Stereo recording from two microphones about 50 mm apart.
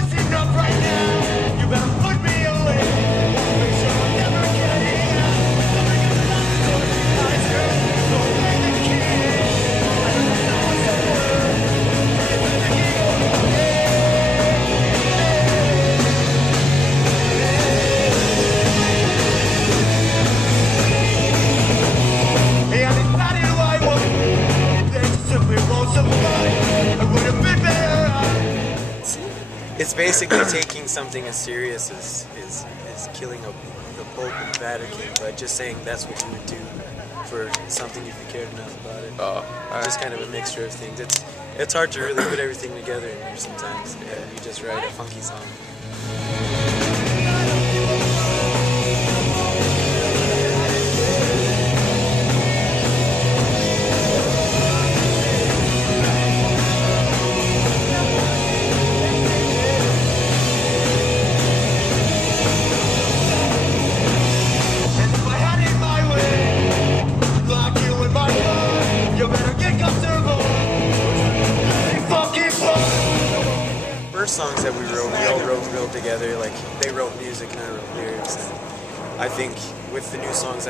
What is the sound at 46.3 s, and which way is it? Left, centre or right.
Music, centre.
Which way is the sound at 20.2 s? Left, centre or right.
Centre.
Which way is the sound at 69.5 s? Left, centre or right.
Centre.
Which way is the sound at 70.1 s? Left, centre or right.
Left.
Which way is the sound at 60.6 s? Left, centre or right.
Left.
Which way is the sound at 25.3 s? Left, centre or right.
Left.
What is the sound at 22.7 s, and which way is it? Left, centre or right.
Music, centre.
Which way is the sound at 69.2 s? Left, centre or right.
Left.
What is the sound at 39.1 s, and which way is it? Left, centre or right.
Speech, centre.